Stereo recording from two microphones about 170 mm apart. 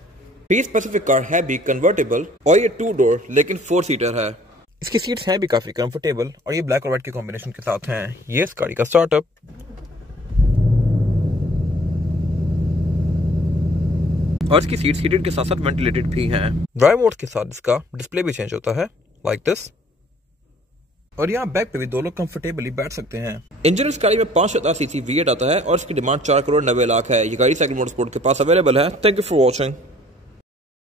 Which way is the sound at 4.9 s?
25° right (ahead or behind).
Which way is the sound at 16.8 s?
10° right (ahead or behind).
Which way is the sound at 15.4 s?
35° right (ahead or behind).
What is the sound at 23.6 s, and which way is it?
A man's voice, 40° right (ahead or behind).